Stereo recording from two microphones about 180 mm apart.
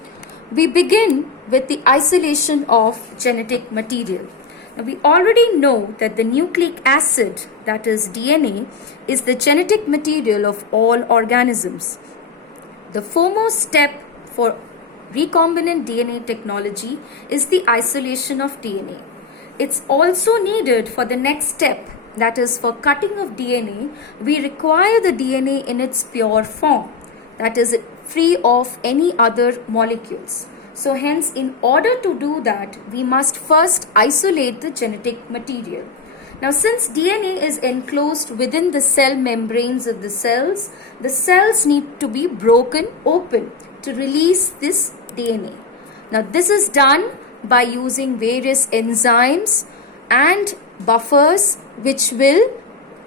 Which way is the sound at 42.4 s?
45° left (ahead or behind).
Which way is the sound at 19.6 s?
65° left (ahead or behind).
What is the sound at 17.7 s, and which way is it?
A woman's voice, 65° left (ahead or behind).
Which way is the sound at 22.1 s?
55° left (ahead or behind).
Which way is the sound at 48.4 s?
55° left (ahead or behind).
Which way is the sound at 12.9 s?
65° left (ahead or behind).